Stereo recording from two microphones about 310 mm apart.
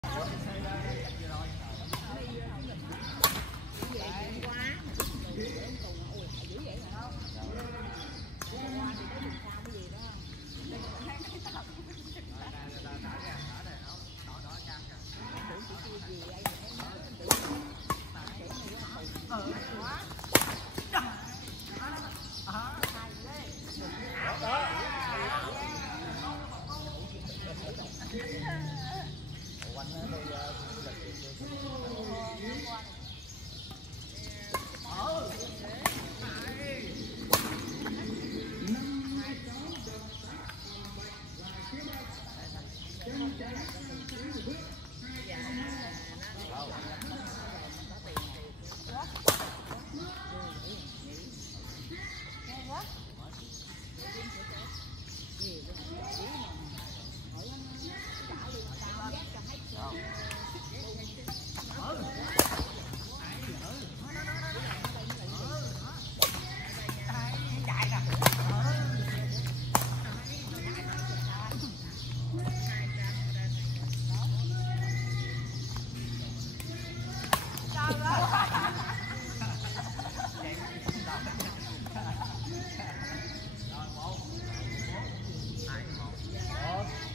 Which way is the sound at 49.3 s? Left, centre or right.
Centre.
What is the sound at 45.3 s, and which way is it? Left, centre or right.
Sheep, right.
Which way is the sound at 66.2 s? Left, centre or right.
Centre.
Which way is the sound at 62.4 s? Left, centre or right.
Centre.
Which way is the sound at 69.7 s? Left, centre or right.
Centre.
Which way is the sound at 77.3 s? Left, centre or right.
Centre.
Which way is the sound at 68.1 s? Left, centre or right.
Centre.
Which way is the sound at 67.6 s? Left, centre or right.
Centre.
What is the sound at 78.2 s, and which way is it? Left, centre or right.
Music, centre.